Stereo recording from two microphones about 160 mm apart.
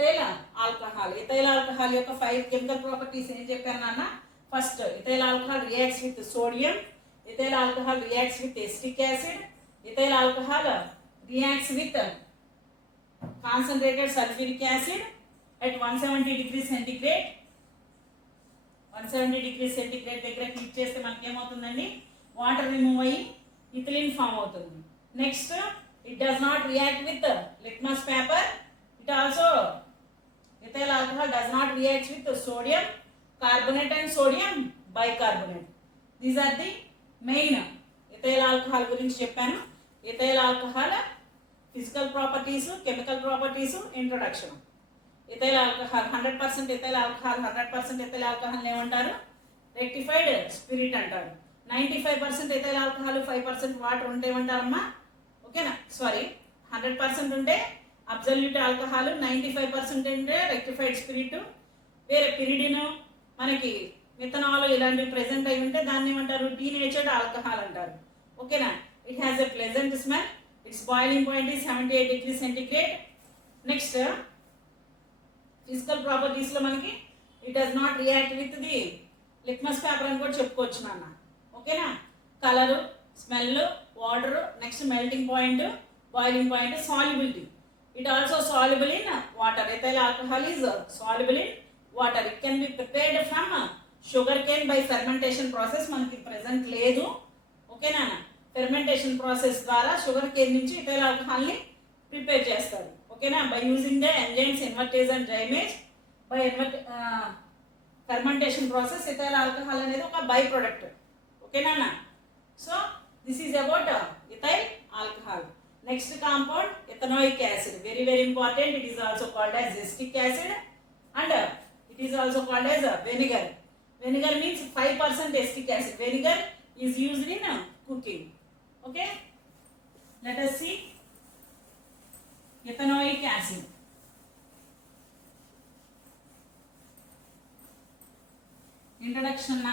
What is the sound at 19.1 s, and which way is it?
A woman's voice, 30° left (ahead or behind).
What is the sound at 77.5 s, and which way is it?
A woman's voice, 25° left (ahead or behind).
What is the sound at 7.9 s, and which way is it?
A woman's voice, 25° left (ahead or behind).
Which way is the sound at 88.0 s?
30° left (ahead or behind).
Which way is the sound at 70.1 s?
25° left (ahead or behind).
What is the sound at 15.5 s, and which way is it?
A woman's voice, 20° left (ahead or behind).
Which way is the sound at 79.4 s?
25° left (ahead or behind).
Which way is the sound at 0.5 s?
30° left (ahead or behind).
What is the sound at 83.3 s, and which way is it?
A woman's voice, 30° left (ahead or behind).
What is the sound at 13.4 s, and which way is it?
A woman's voice, 30° left (ahead or behind).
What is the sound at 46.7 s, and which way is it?
A woman's voice, 30° left (ahead or behind).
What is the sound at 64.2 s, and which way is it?
A woman's voice, 25° left (ahead or behind).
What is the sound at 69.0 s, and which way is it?
A woman's voice, 25° left (ahead or behind).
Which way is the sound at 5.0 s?
30° left (ahead or behind).